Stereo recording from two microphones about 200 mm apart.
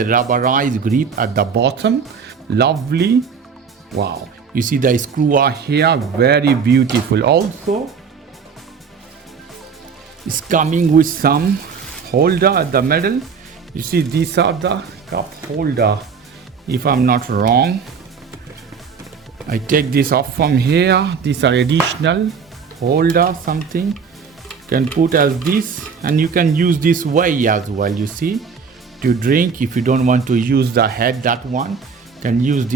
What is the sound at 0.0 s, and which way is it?
Speech, 40° right (ahead or behind).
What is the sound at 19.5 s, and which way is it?
Speech, 45° right (ahead or behind).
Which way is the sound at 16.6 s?
50° right (ahead or behind).